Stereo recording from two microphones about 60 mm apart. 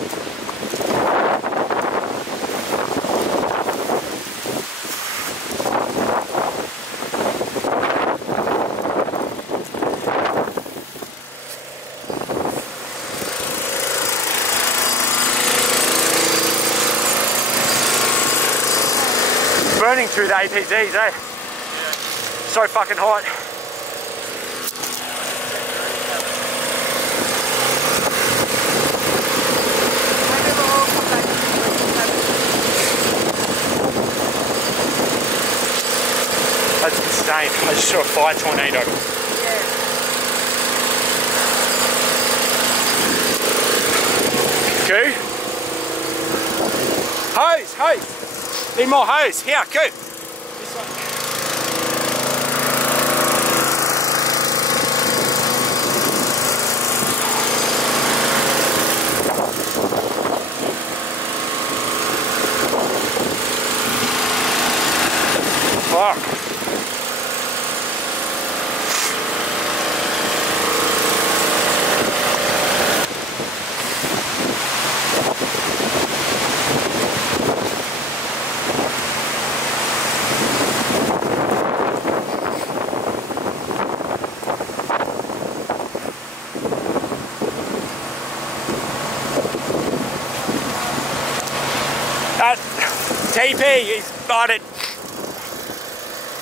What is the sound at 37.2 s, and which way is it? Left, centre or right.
Speech, centre.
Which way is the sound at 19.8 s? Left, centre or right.
Centre.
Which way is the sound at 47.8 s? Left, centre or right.
Centre.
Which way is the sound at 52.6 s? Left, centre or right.
Left.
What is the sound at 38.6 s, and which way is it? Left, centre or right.
Vehicle, centre.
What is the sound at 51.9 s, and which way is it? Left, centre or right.
Jackhammer, centre.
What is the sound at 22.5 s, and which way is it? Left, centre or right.
Speech, centre.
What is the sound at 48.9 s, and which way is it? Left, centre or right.
Speech, centre.